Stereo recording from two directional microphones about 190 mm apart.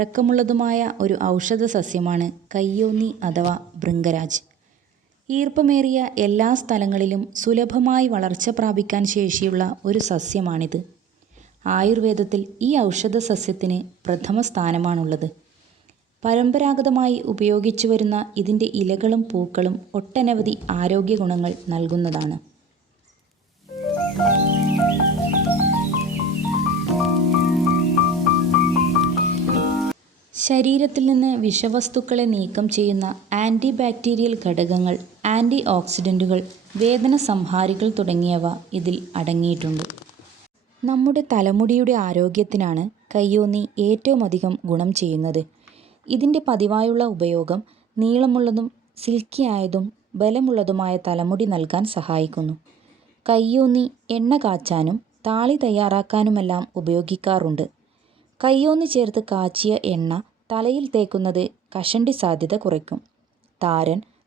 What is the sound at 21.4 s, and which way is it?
Speech, 35° right (ahead or behind).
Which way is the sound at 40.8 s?
35° right (ahead or behind).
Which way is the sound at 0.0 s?
45° right (ahead or behind).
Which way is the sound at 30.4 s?
40° right (ahead or behind).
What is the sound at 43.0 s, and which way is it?
A woman's voice, 40° right (ahead or behind).